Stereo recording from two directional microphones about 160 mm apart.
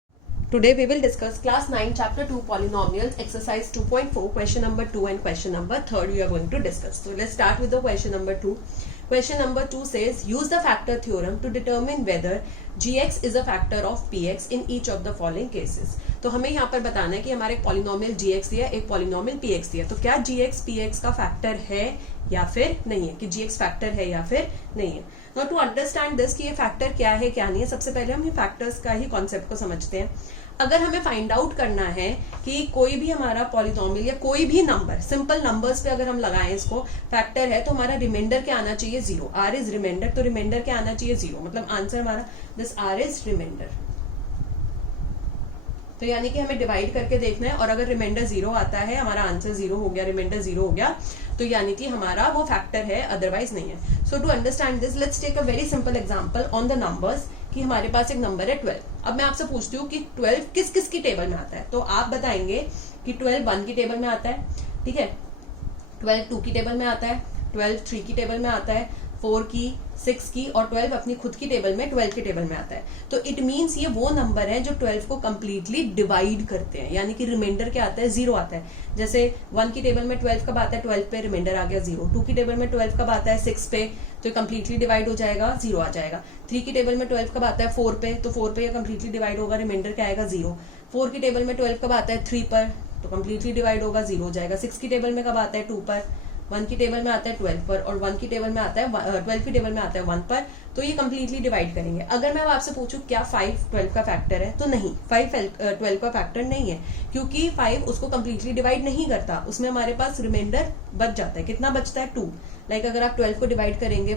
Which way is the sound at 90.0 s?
45° left (ahead or behind).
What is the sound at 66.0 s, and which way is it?
A woman's voice, 45° left (ahead or behind).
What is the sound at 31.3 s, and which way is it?
A woman's voice, 55° left (ahead or behind).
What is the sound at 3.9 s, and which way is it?
A woman's voice, 55° left (ahead or behind).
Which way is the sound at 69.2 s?
45° left (ahead or behind).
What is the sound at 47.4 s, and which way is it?
A woman's voice, 55° left (ahead or behind).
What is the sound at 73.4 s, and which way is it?
Speech, 45° left (ahead or behind).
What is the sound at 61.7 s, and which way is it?
A woman's voice, 40° left (ahead or behind).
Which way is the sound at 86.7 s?
45° left (ahead or behind).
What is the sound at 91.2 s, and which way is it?
Speech, 45° left (ahead or behind).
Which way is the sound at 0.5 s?
65° left (ahead or behind).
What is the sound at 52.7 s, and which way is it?
A woman's voice, 55° left (ahead or behind).